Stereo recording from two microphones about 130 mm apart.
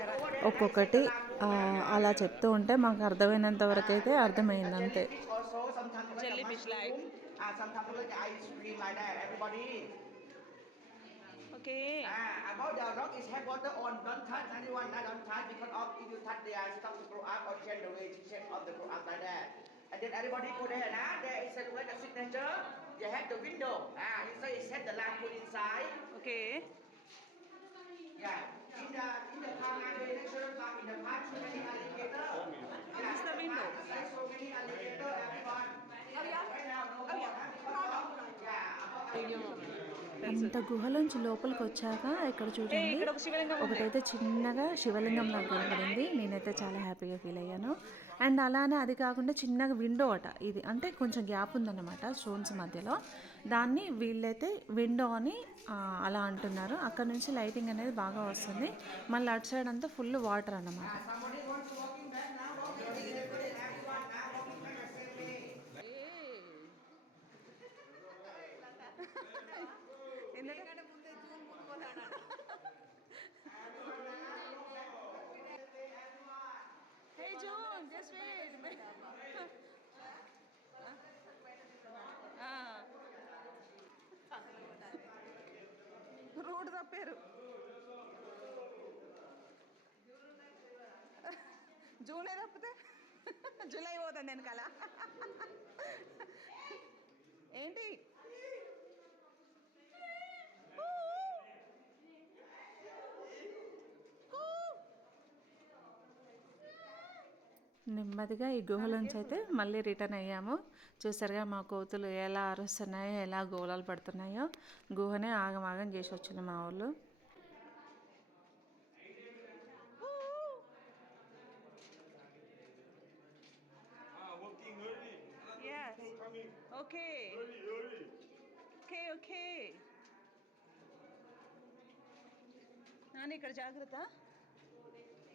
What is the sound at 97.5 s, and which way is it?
Speech, 35° right (ahead or behind).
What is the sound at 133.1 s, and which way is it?
A woman's voice, 90° left.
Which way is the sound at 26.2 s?
10° left (ahead or behind).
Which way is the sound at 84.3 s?
5° right (ahead or behind).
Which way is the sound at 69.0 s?
30° right (ahead or behind).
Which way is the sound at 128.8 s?
20° left (ahead or behind).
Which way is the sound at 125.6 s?
10° left (ahead or behind).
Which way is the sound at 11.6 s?
40° left (ahead or behind).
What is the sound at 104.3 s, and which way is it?
Bird, 40° right (ahead or behind).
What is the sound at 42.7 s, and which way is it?
Speech, 10° left (ahead or behind).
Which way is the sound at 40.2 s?
10° right (ahead or behind).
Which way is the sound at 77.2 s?
30° right (ahead or behind).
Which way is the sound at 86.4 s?
30° right (ahead or behind).